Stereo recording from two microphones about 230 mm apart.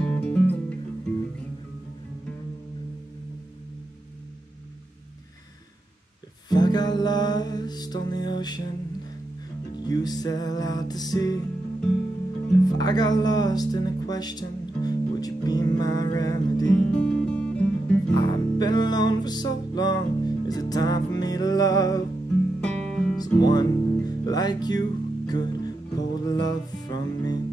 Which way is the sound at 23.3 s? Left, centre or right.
Centre.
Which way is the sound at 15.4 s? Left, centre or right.
Centre.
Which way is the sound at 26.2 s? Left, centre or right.
Centre.